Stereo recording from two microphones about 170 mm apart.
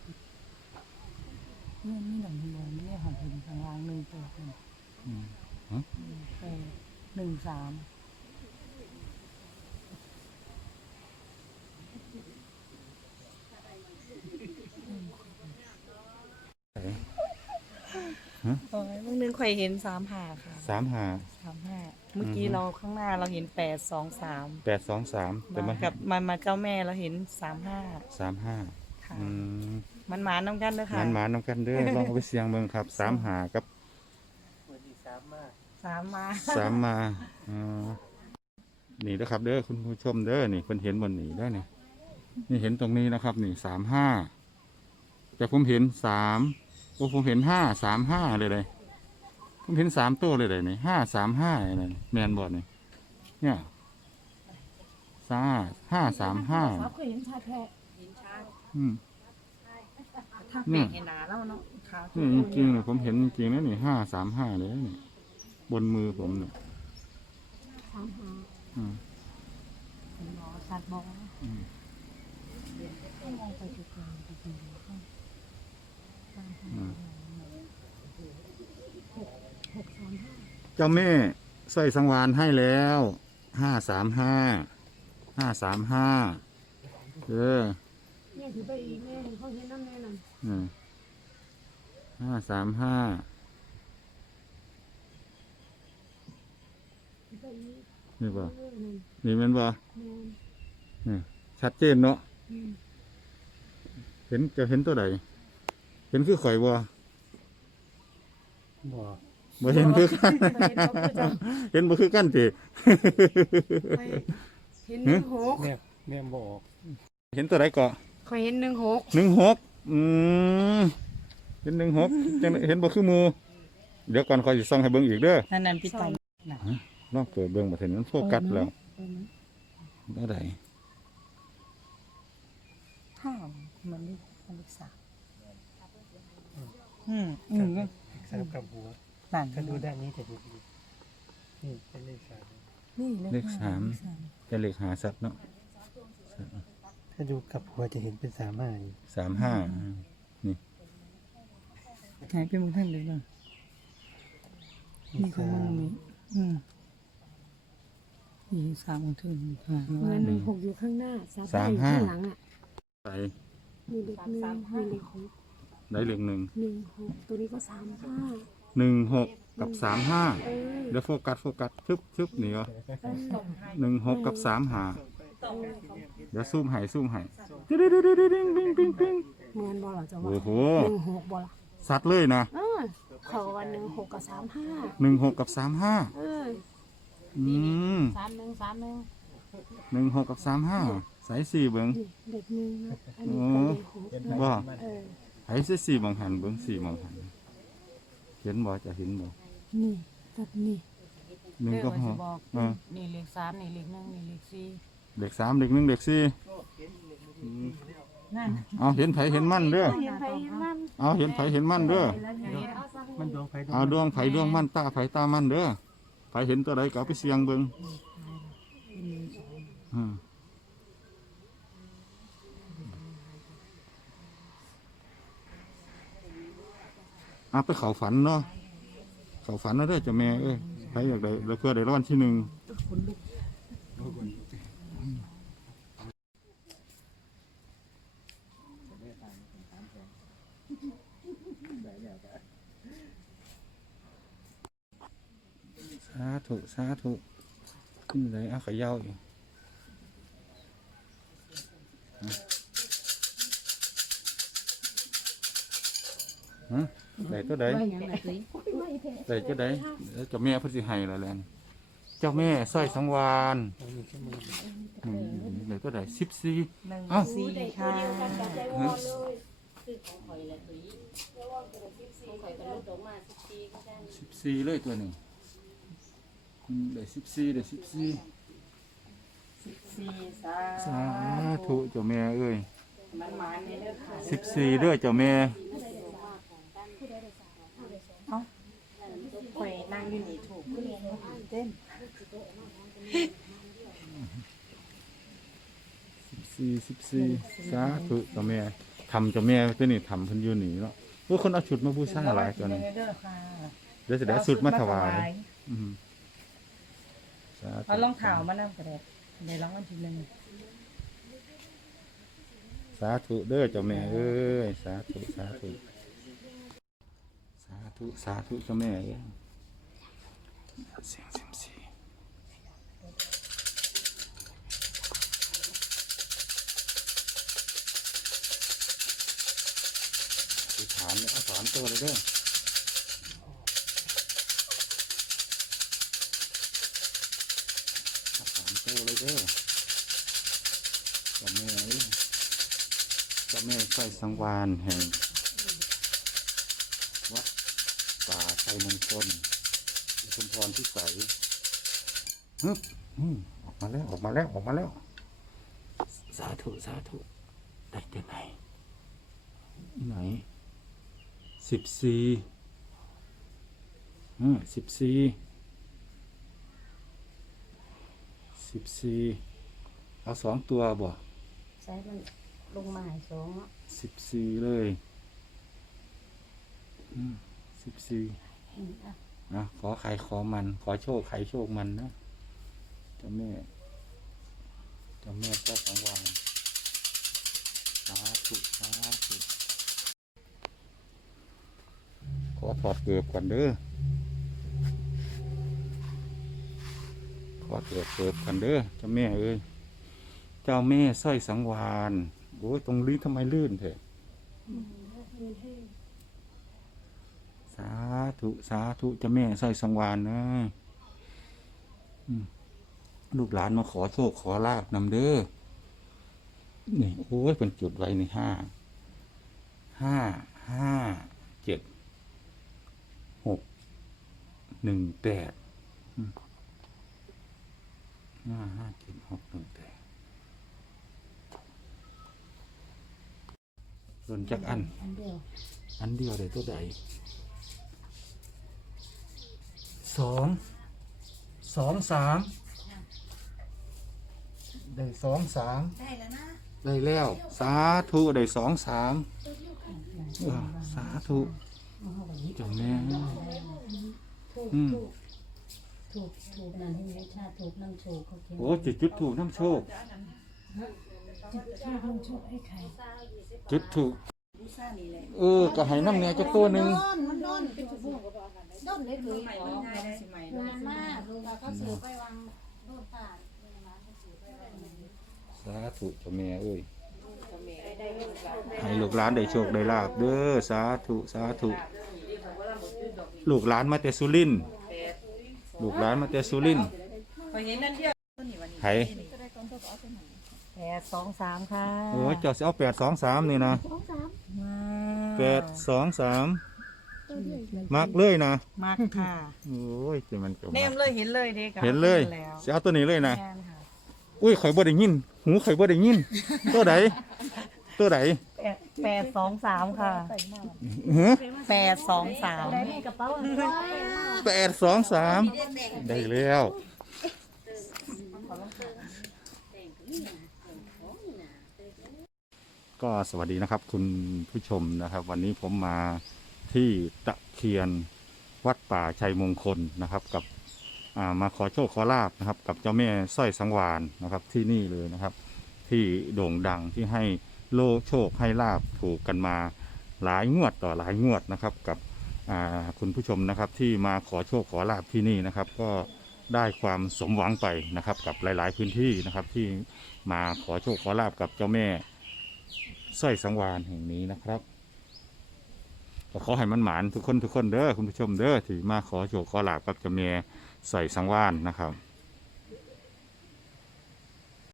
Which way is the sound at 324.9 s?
Centre (ahead or behind).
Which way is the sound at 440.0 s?
10° left (ahead or behind).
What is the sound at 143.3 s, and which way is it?
Speech, centre (ahead or behind).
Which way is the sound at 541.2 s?
10° left (ahead or behind).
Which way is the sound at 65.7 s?
10° left (ahead or behind).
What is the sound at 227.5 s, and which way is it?
A man's voice, 20° left (ahead or behind).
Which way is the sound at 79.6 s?
15° left (ahead or behind).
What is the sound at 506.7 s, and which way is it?
A woman's voice, centre (ahead or behind).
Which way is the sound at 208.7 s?
20° left (ahead or behind).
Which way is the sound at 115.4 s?
10° right (ahead or behind).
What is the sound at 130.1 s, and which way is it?
Speech, centre (ahead or behind).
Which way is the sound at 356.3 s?
10° left (ahead or behind).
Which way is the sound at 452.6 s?
5° left (ahead or behind).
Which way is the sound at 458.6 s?
15° left (ahead or behind).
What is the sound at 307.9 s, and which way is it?
Speech, 65° right (ahead or behind).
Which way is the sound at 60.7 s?
60° right (ahead or behind).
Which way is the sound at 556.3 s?
Centre (ahead or behind).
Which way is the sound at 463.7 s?
Centre (ahead or behind).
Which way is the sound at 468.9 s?
30° left (ahead or behind).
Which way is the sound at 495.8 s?
15° right (ahead or behind).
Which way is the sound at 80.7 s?
10° left (ahead or behind).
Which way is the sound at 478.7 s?
Centre (ahead or behind).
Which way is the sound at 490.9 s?
15° left (ahead or behind).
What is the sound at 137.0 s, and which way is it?
Speech, 20° right (ahead or behind).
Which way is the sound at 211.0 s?
25° left (ahead or behind).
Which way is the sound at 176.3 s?
10° left (ahead or behind).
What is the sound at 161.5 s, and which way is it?
Speech, 5° left (ahead or behind).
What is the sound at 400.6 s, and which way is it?
Speech, 10° left (ahead or behind).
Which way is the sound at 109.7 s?
20° left (ahead or behind).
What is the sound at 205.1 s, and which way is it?
Speech, 20° left (ahead or behind).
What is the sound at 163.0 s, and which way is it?
Speech, 10° left (ahead or behind).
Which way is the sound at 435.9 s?
5° left (ahead or behind).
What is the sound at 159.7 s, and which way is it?
Speech, 50° right (ahead or behind).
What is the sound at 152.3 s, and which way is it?
Speech, 65° right (ahead or behind).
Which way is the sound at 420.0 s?
5° left (ahead or behind).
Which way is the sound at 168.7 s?
10° left (ahead or behind).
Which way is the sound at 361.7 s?
10° left (ahead or behind).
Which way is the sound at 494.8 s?
35° left (ahead or behind).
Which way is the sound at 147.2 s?
20° right (ahead or behind).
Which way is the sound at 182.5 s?
5° right (ahead or behind).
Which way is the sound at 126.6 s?
5° right (ahead or behind).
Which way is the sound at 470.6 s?
35° left (ahead or behind).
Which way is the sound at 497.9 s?
20° right (ahead or behind).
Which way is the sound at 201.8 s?
15° left (ahead or behind).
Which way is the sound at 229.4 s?
30° left (ahead or behind).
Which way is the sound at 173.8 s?
10° left (ahead or behind).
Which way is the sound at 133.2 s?
15° right (ahead or behind).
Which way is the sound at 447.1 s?
15° left (ahead or behind).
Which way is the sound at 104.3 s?
5° left (ahead or behind).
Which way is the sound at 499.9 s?
15° right (ahead or behind).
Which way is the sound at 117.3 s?
5° right (ahead or behind).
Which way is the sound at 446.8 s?
15° left (ahead or behind).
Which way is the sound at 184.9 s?
15° left (ahead or behind).